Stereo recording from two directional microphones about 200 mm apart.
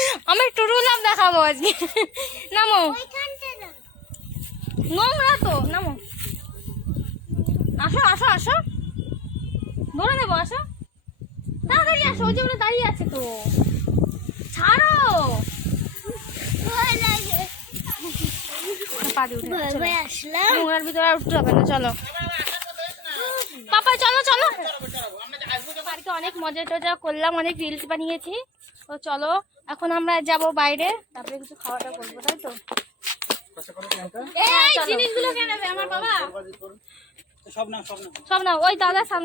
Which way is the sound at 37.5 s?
40° left (ahead or behind).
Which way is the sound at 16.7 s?
15° right (ahead or behind).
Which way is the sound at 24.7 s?
65° right (ahead or behind).